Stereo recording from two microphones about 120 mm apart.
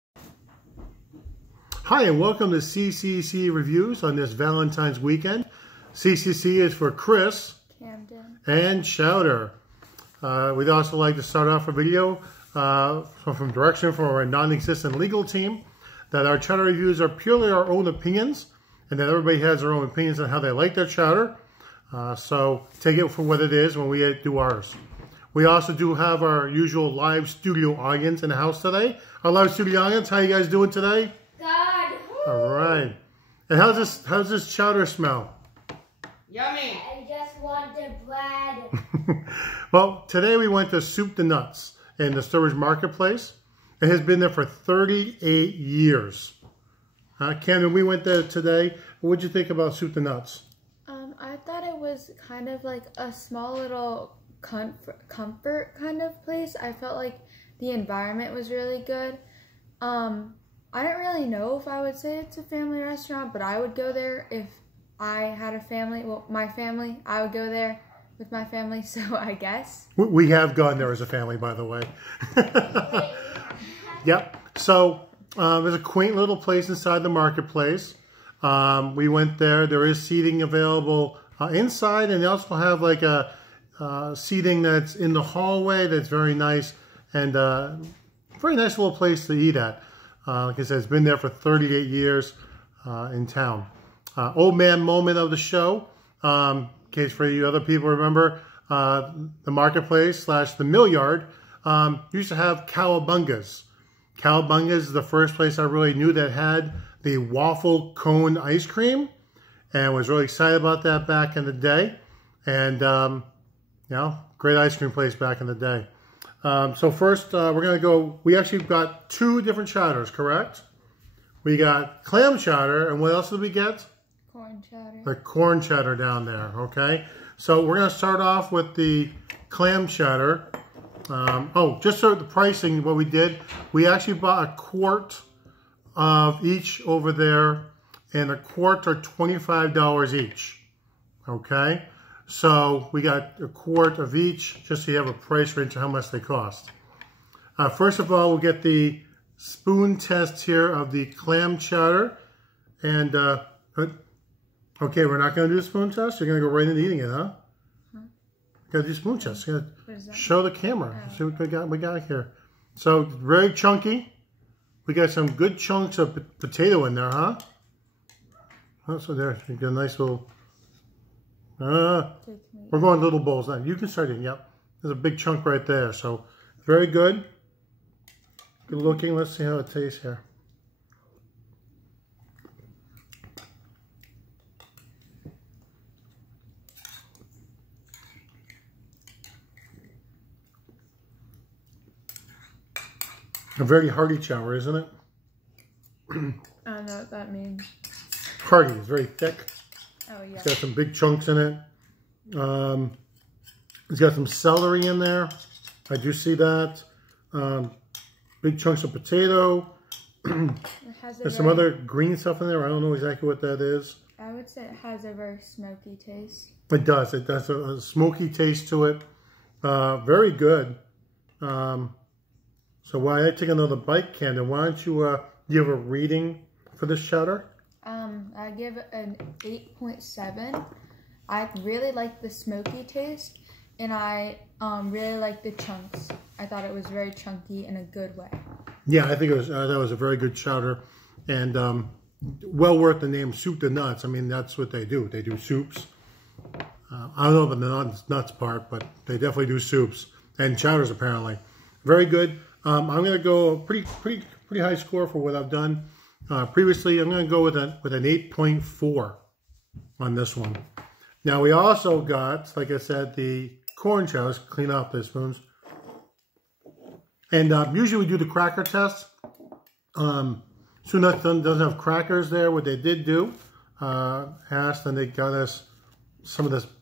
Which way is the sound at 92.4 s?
30° right (ahead or behind).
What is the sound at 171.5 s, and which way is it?
A man's voice, 25° right (ahead or behind).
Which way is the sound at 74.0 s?
30° right (ahead or behind).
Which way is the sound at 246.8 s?
25° right (ahead or behind).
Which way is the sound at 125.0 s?
30° right (ahead or behind).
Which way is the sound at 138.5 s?
30° right (ahead or behind).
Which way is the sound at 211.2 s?
30° right (ahead or behind).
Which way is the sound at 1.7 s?
30° right (ahead or behind).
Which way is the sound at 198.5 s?
30° right (ahead or behind).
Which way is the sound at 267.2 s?
30° right (ahead or behind).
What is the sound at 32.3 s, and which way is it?
Dog, 25° right (ahead or behind).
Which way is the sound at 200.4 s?
20° right (ahead or behind).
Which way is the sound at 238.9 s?
25° right (ahead or behind).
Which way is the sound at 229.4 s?
30° left (ahead or behind).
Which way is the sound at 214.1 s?
20° left (ahead or behind).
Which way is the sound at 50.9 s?
25° left (ahead or behind).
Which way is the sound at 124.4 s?
25° left (ahead or behind).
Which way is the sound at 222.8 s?
30° right (ahead or behind).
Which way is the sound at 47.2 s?
30° right (ahead or behind).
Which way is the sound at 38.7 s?
30° right (ahead or behind).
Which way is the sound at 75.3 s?
30° right (ahead or behind).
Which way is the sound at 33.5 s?
30° right (ahead or behind).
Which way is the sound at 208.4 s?
30° right (ahead or behind).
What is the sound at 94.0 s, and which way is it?
Speech, 30° right (ahead or behind).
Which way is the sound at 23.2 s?
25° right (ahead or behind).